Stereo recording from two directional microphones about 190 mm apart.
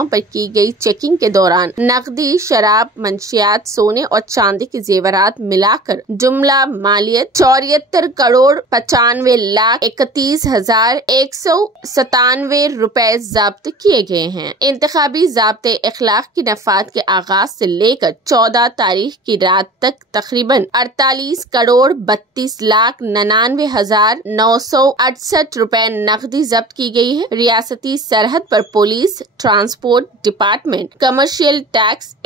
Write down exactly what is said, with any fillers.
पर की गई चेकिंग के दौरान नकदी, शराब, मंशियात, सोने और चांदी के जेवरात मिलाकर जुमला मालियत चौहत्तर करोड़ पचानवे लाख इकतीस हजार एक सौ सतानवे रुपए जब्त किए गए हैं। इंतखाबी ज़ाब्ते इखलाक की नफाद के आगाज से लेकर चौदह तारीख की रात तक तकरीबन अड़तालीस करोड़ बत्तीस लाख निन्यानवे हजार नौ सौ अड़सठ रुपए नकदी जब्त की गई है। रियासती सरहद पर police, transport department, commercial tax,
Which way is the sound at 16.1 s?
20° right (ahead or behind).